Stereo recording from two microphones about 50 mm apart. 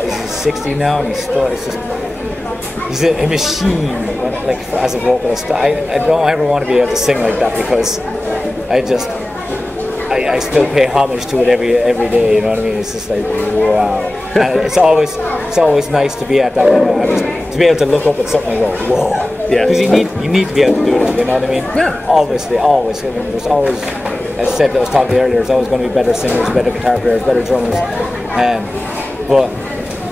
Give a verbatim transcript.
He's sixty now, and he's still, it's just, he's a, a machine, like, as a vocalist. I, I don't ever want to be able to sing like that, because I just, I, I still pay homage to it every every day, you know what I mean? It's just like, wow. And it's always it's always nice to be at that level, just, to be able to look up at something and go, whoa. Yeah. Because you need, you need to be able to do that, you know what I mean? Yeah. Obviously, always. I mean, there's always, as I said, I was talking earlier, there's always going to be better singers, better guitar players, better drummers. Um, but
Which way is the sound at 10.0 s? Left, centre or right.
Centre.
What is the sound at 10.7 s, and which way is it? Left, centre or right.
Speech, centre.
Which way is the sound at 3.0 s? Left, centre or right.
Centre.